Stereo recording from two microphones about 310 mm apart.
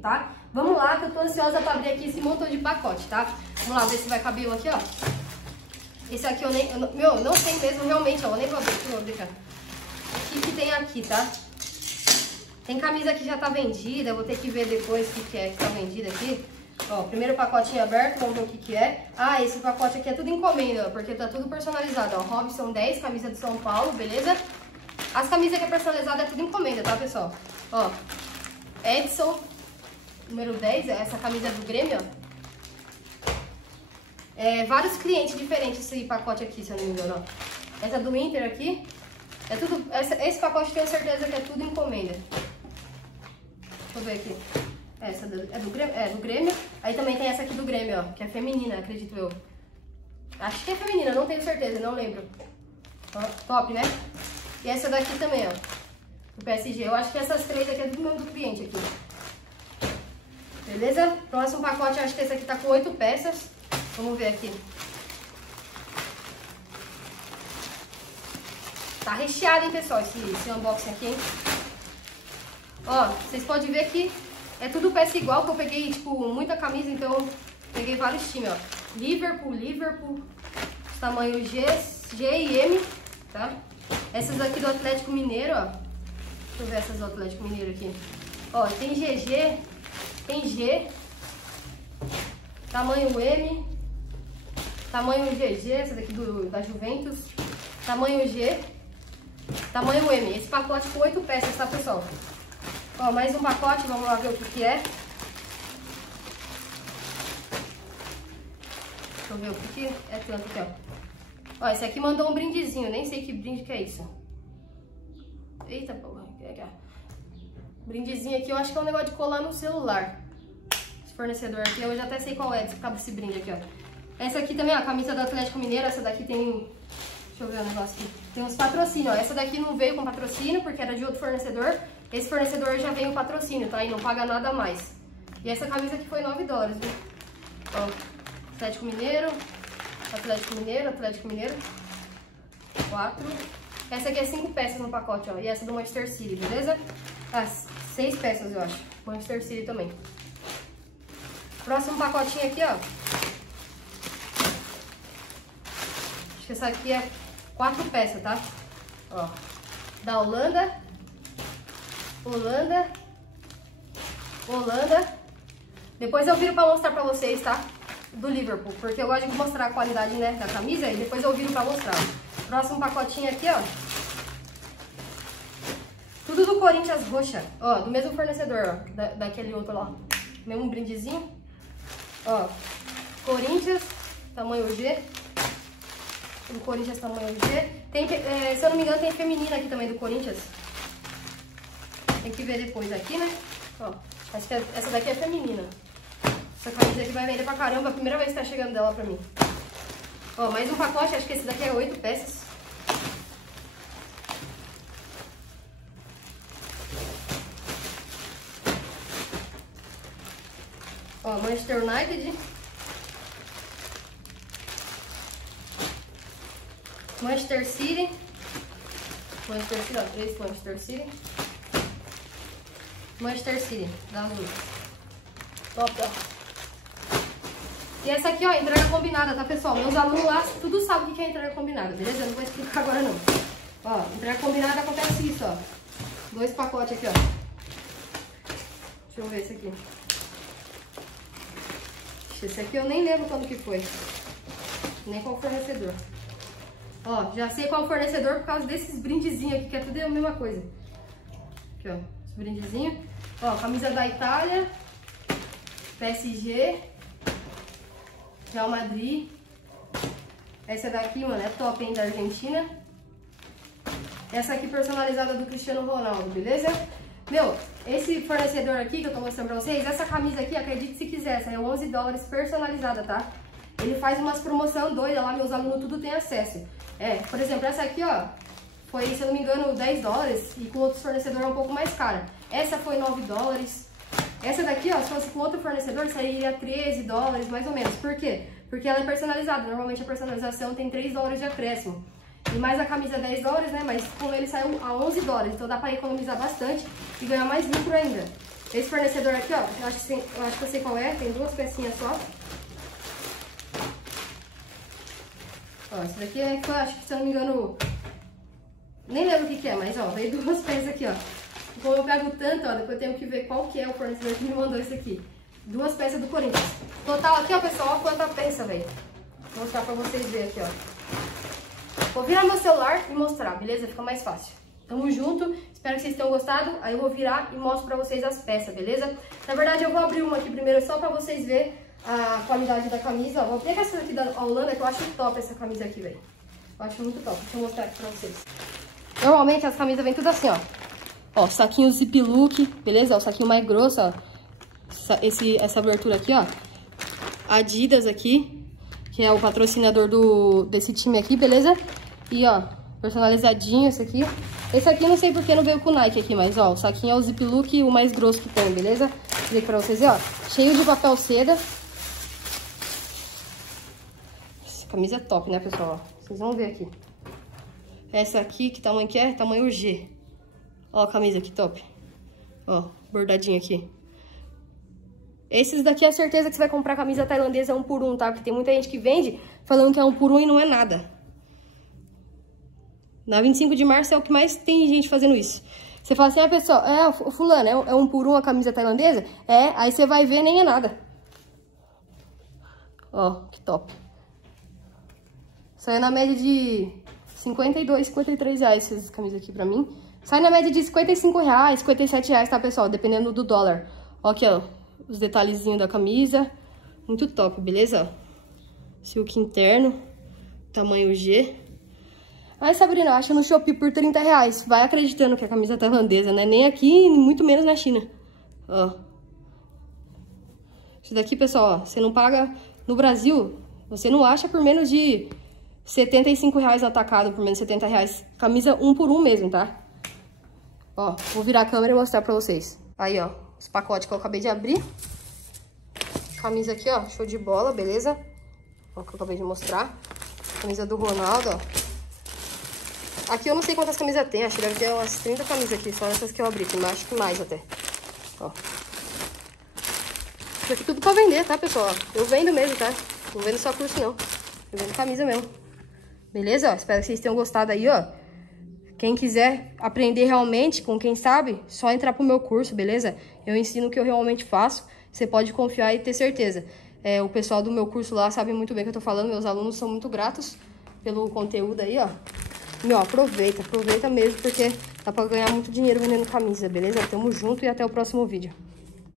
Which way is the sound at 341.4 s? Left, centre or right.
Centre.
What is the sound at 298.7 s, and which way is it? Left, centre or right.
A woman's voice, centre.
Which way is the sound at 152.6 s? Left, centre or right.
Centre.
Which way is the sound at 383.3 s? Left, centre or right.
Centre.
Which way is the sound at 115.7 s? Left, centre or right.
Centre.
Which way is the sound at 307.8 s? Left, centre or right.
Centre.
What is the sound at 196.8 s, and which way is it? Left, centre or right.
Speech, centre.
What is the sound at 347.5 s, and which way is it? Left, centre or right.
A woman's voice, right.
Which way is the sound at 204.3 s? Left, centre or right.
Centre.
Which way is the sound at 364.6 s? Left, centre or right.
Centre.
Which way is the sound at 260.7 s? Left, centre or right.
Centre.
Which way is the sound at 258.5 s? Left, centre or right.
Centre.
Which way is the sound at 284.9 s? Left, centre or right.
Centre.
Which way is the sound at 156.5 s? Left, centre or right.
Centre.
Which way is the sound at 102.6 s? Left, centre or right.
Centre.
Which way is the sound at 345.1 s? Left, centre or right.
Centre.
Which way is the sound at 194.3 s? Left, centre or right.
Centre.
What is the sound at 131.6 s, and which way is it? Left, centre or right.
A woman's voice, centre.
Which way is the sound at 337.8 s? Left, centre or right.
Centre.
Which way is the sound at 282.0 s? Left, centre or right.
Centre.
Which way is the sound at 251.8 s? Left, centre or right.
Centre.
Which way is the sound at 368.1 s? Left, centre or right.
Right.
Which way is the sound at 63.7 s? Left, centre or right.
Centre.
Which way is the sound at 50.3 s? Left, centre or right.
Centre.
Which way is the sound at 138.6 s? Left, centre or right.
Centre.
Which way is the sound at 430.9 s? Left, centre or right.
Centre.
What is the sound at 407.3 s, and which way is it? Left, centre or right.
A woman's voice, centre.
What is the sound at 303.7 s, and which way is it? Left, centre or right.
Thump, centre.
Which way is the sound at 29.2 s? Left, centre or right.
Centre.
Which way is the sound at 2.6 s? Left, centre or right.
Centre.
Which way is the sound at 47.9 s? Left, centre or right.
Centre.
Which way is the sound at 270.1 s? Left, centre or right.
Centre.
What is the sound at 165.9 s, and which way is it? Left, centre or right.
A woman's voice, centre.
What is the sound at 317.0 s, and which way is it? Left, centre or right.
A woman's voice, centre.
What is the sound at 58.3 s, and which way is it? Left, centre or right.
A woman's voice, centre.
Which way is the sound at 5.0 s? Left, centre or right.
Centre.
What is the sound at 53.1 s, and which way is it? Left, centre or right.
A woman's voice, centre.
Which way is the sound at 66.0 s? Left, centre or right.
Centre.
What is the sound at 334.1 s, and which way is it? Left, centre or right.
A woman's voice, centre.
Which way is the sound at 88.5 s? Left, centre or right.
Centre.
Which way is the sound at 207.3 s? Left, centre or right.
Centre.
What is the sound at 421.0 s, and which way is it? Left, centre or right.
A woman's voice, centre.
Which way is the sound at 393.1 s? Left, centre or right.
Centre.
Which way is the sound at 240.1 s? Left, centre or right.
Centre.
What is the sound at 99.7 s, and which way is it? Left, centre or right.
A woman's voice, centre.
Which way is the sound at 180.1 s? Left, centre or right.
Centre.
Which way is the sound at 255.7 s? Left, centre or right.
Centre.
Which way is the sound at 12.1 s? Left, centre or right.
Centre.